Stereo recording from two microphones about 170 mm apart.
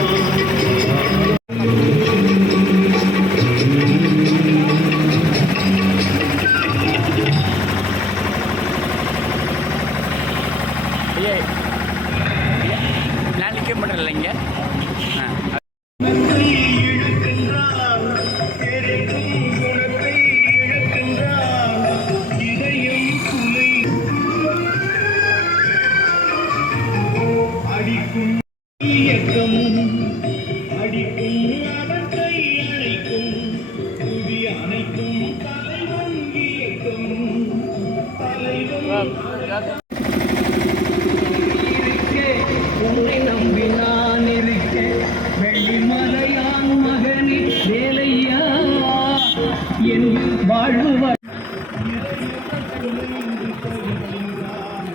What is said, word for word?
லேண்டிங்கே பண்ணுறல இங்கே உன்னை நம்பி நான் இருக்கேன் வெள்ளிமலையான் மகனே வேலையா என் வாழ்வு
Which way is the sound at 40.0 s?
60° left (ahead or behind).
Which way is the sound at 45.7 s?
30° left (ahead or behind).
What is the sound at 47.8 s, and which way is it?
Music, 85° left.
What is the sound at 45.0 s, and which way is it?
Vehicle, 35° left (ahead or behind).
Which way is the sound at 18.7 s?
55° left (ahead or behind).